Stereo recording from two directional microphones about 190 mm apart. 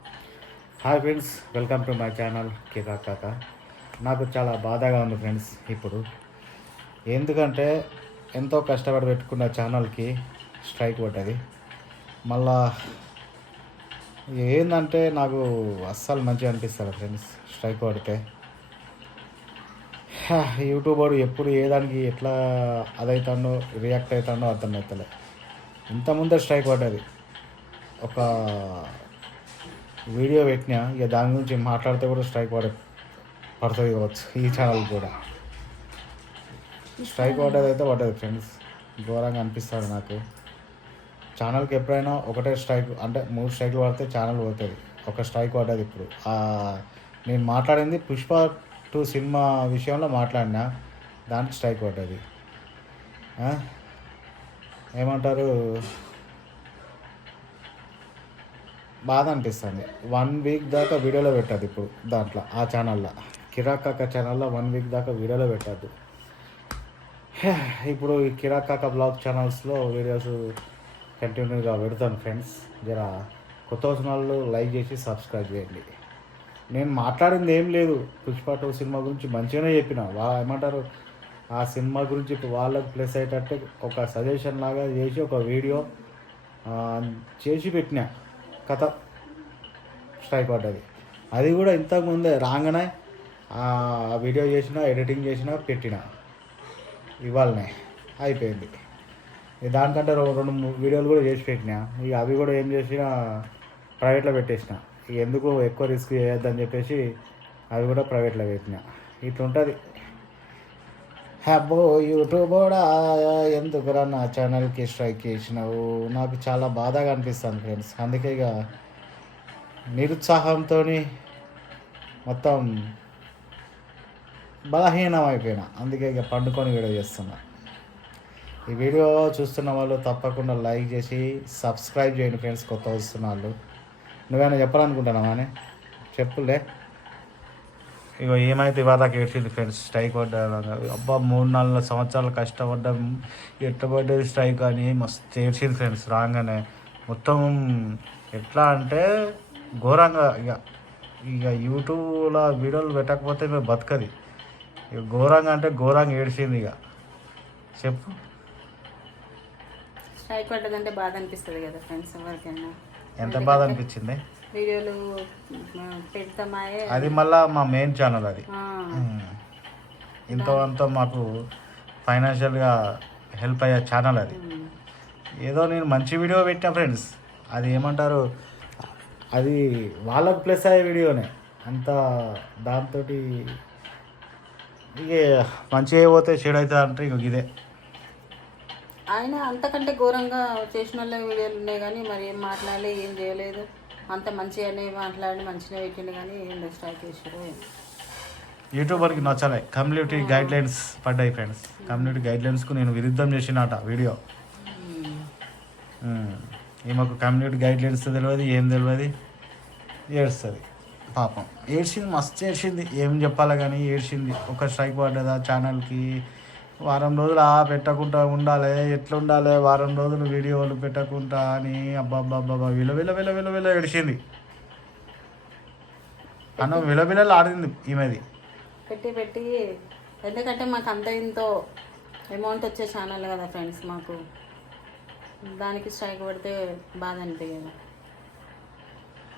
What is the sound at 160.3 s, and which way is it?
A woman's voice, 10° left (ahead or behind).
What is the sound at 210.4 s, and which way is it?
A man's voice, 5° right (ahead or behind).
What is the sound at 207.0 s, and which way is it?
A man's voice, 5° right (ahead or behind).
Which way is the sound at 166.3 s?
10° left (ahead or behind).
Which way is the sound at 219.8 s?
5° right (ahead or behind).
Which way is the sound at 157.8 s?
5° right (ahead or behind).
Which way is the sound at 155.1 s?
10° right (ahead or behind).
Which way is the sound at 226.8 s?
5° right (ahead or behind).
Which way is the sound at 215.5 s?
5° right (ahead or behind).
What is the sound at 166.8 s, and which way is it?
Speech, 10° right (ahead or behind).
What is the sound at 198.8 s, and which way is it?
Speech, 5° right (ahead or behind).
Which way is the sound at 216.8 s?
5° right (ahead or behind).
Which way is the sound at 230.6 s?
5° left (ahead or behind).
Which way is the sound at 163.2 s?
10° right (ahead or behind).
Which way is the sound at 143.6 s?
10° right (ahead or behind).